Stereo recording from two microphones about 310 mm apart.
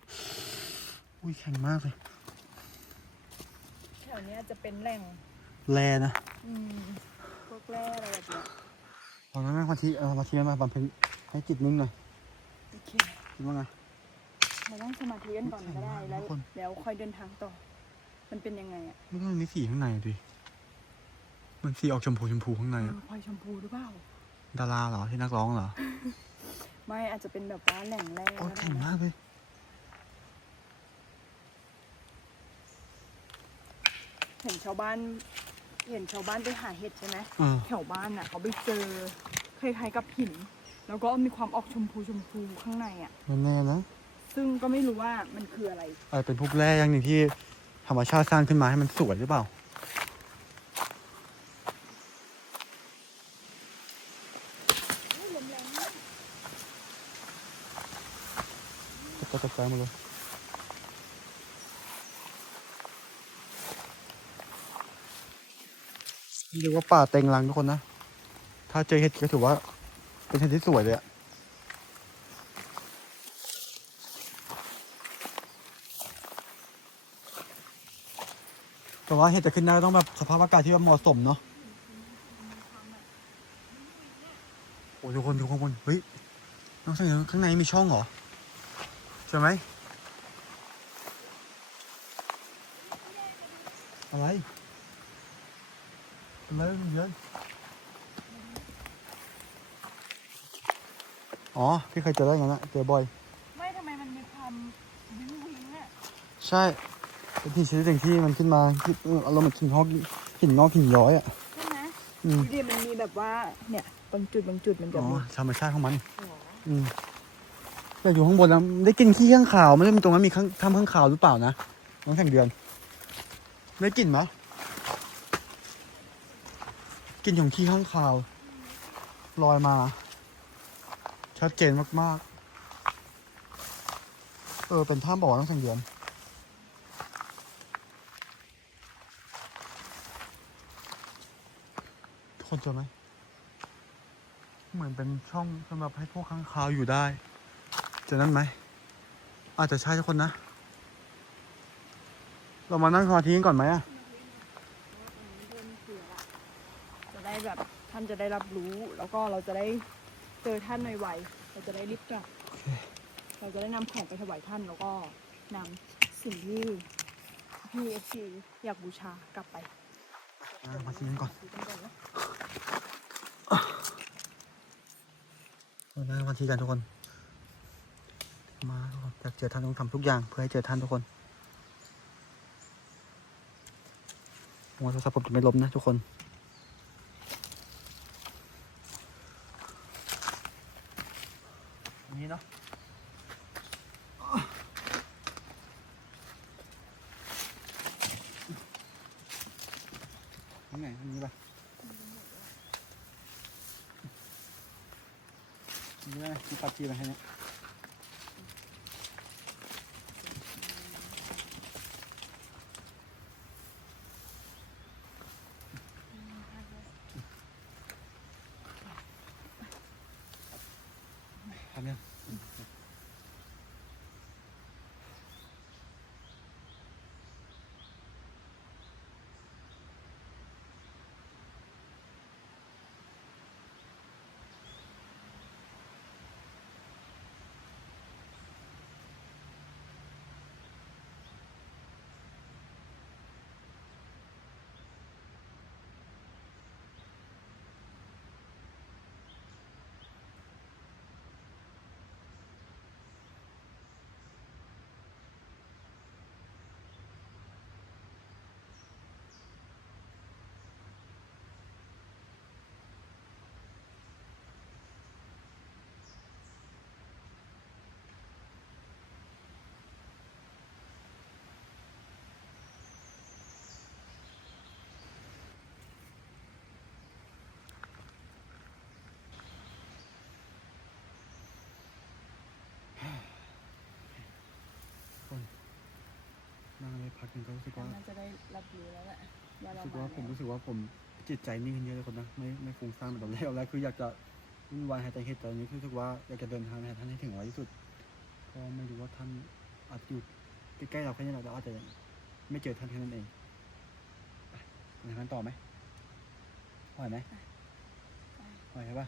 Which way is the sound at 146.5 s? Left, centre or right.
Centre.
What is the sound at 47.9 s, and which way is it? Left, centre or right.
Speech, centre.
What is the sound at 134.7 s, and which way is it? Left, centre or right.
Speech, centre.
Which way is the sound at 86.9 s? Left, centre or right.
Centre.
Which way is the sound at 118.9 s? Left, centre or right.
Centre.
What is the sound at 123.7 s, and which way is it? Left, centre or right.
Speech, centre.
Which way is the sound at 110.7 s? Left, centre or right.
Right.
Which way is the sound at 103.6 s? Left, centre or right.
Centre.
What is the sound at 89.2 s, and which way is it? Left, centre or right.
Speech, centre.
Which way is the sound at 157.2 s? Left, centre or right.
Centre.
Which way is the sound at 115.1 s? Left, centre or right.
Centre.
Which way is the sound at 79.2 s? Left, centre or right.
Centre.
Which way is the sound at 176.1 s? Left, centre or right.
Centre.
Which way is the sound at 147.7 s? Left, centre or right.
Centre.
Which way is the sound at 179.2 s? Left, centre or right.
Centre.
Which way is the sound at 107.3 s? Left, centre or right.
Centre.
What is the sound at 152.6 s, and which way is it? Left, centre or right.
Speech, centre.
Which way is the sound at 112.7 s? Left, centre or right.
Centre.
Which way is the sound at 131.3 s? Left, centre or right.
Centre.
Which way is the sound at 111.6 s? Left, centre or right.
Centre.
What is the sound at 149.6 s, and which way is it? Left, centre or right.
Speech, centre.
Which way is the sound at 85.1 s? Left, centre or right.
Centre.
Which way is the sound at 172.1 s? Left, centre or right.
Centre.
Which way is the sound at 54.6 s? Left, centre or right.
Centre.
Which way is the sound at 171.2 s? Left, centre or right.
Centre.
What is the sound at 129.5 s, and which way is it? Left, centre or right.
Speech, left.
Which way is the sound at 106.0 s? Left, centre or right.
Centre.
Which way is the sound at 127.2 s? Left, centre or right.
Centre.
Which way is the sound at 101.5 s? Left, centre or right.
Centre.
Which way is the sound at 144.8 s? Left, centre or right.
Centre.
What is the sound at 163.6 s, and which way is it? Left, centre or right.
Speech, centre.